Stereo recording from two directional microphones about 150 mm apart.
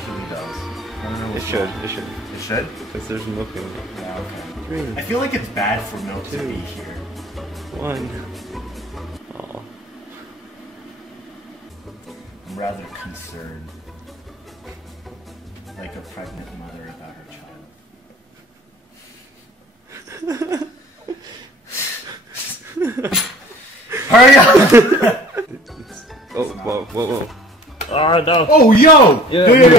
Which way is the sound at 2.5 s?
20° left (ahead or behind).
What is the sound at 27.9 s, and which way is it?
Speech, 40° left (ahead or behind).